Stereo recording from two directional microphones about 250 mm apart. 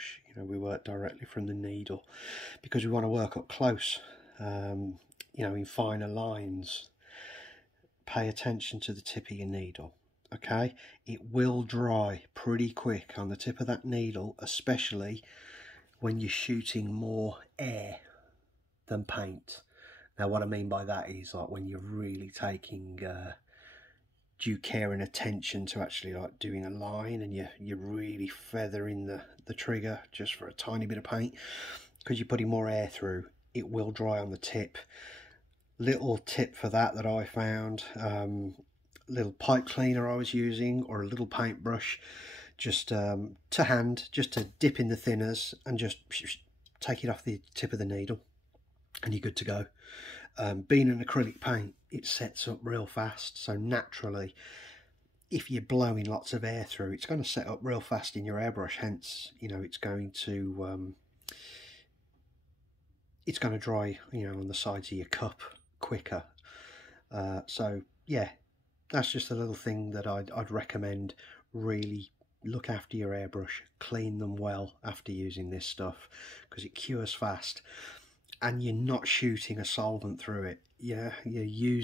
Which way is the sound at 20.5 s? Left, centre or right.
Centre.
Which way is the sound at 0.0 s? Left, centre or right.
Centre.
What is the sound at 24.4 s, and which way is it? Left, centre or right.
Speech, centre.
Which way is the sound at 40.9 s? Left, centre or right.
Centre.